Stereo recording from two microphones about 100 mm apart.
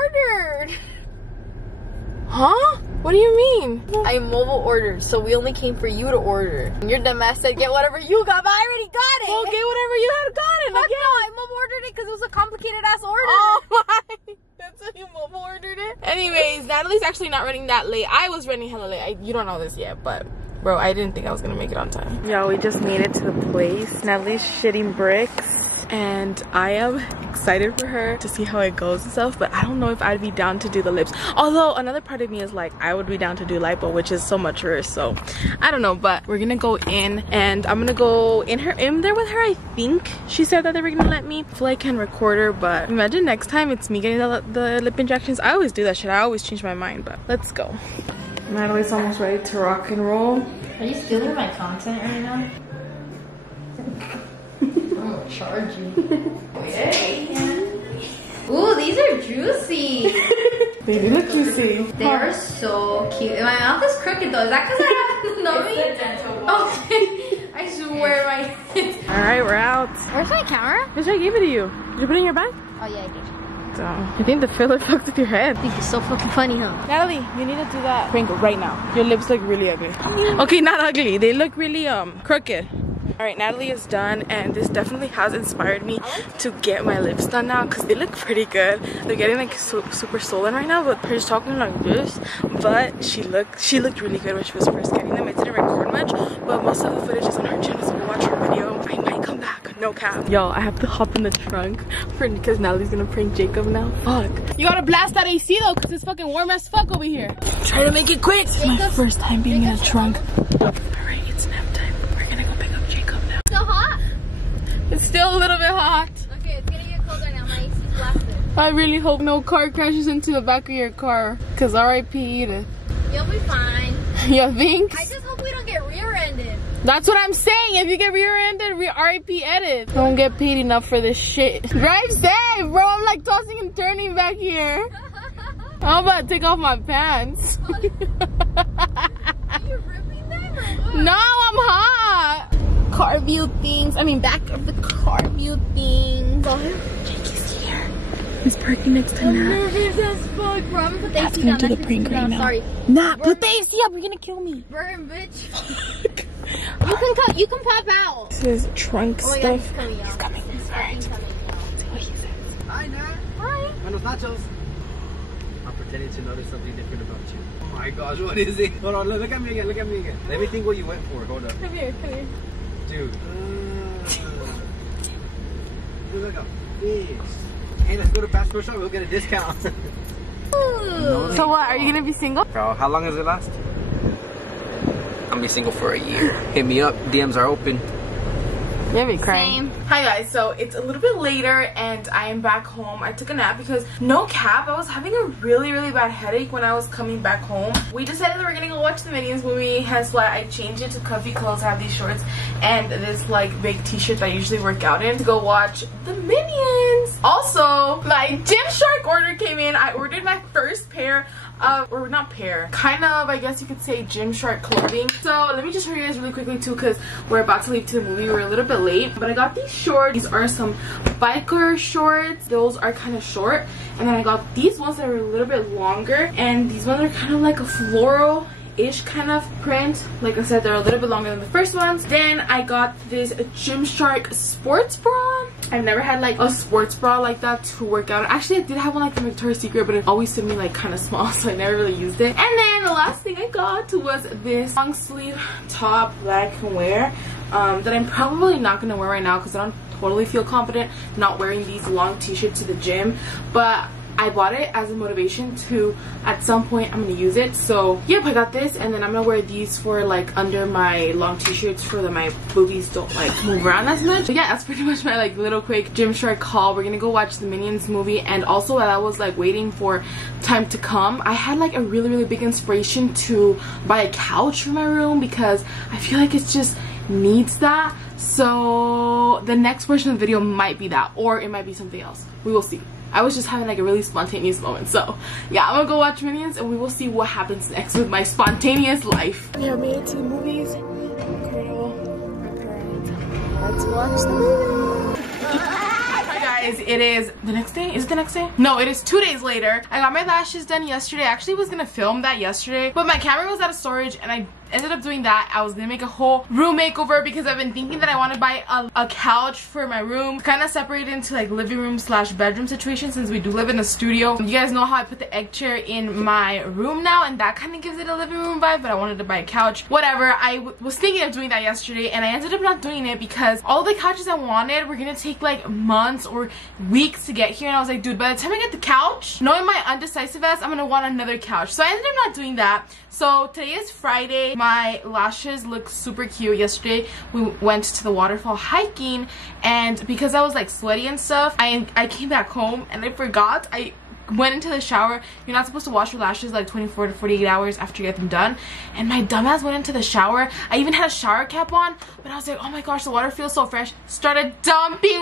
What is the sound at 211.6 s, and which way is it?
Speech, 20° right (ahead or behind).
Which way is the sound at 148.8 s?
15° right (ahead or behind).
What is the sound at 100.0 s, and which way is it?
Speech, 15° right (ahead or behind).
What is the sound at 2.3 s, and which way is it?
Gasp, 15° right (ahead or behind).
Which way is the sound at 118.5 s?
20° right (ahead or behind).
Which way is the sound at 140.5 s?
15° right (ahead or behind).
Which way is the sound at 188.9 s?
20° right (ahead or behind).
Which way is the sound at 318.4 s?
15° right (ahead or behind).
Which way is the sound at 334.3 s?
10° right (ahead or behind).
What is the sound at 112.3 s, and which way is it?
Vehicle, 15° right (ahead or behind).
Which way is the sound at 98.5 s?
Centre (ahead or behind).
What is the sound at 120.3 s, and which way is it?
Speech, 50° right (ahead or behind).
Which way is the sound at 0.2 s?
20° left (ahead or behind).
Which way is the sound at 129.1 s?
20° right (ahead or behind).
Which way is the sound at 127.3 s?
20° right (ahead or behind).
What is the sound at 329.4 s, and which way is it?
A woman's voice, 10° right (ahead or behind).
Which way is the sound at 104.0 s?
15° right (ahead or behind).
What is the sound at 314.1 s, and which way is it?
A woman's voice, 15° right (ahead or behind).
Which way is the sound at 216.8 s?
15° right (ahead or behind).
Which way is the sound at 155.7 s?
60° left (ahead or behind).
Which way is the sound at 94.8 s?
5° left (ahead or behind).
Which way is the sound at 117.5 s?
15° right (ahead or behind).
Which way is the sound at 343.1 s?
5° right (ahead or behind).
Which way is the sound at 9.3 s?
20° right (ahead or behind).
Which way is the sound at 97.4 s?
Centre (ahead or behind).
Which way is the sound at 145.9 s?
25° left (ahead or behind).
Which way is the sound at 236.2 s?
15° right (ahead or behind).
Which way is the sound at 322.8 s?
15° right (ahead or behind).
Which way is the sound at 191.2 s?
20° right (ahead or behind).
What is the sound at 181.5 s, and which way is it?
Speech, 20° right (ahead or behind).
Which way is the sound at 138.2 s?
20° right (ahead or behind).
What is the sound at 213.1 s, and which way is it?
Speech, 20° right (ahead or behind).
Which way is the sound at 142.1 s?
20° right (ahead or behind).